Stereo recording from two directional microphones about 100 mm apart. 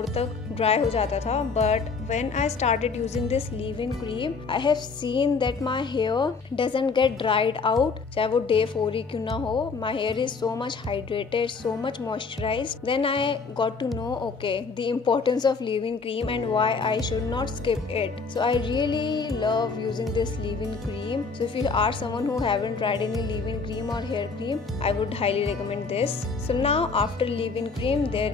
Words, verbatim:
तक ड्राई हो जाता था, but when I started using this live-in cream I have seen that my hair doesn't get dried out, चाहे वो day four ही क्यों ना हो. My here is so much hydrated, so much moisturised. Then I got to know okay the importance of live-in cream and why I should not skip it. So I really love using this leave-in cream. So if you are someone who haven't tried any leave-in cream or hair cream, I would highly recommend this. So now after leave-in cream there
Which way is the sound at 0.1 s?
90° left.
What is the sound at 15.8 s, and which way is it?
A woman's voice, 65° left (ahead or behind).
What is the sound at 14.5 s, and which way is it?
A woman's voice, 55° left (ahead or behind).